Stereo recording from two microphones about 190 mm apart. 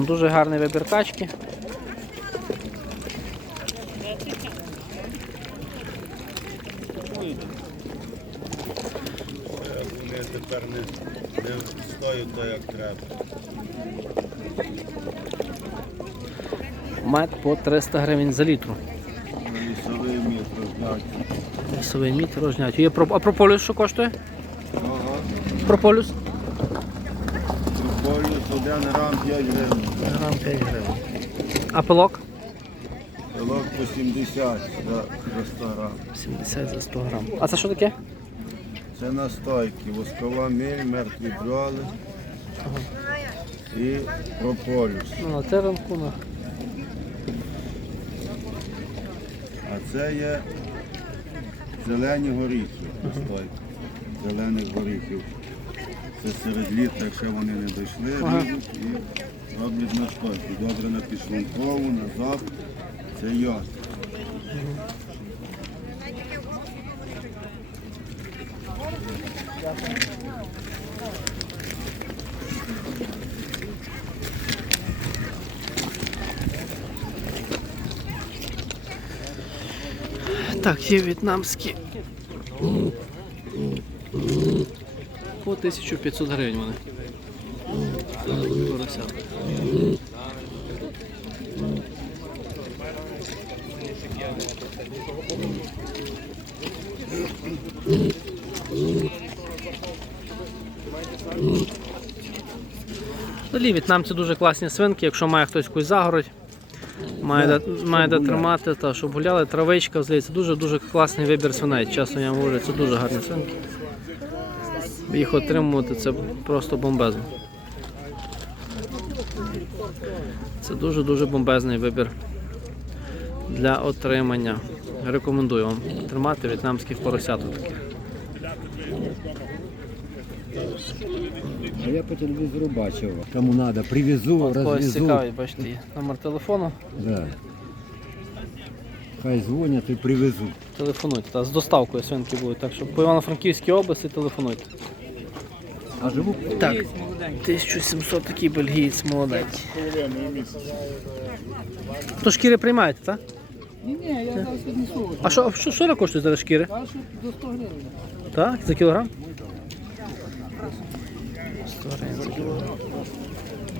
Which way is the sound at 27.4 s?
20° right (ahead or behind).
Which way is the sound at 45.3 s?
5° left (ahead or behind).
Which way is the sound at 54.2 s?
65° right (ahead or behind).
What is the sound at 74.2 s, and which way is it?
Vehicle, 90° right.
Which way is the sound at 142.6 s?
10° right (ahead or behind).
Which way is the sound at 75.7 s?
80° right.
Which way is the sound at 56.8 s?
55° right (ahead or behind).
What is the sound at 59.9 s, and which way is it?
Speech, 35° right (ahead or behind).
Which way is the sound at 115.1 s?
Centre (ahead or behind).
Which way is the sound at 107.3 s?
Centre (ahead or behind).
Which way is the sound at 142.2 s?
15° left (ahead or behind).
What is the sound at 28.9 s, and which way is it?
Speech, 25° right (ahead or behind).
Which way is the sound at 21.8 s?
10° right (ahead or behind).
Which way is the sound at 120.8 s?
5° left (ahead or behind).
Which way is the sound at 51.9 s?
45° right (ahead or behind).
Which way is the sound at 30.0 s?
50° right (ahead or behind).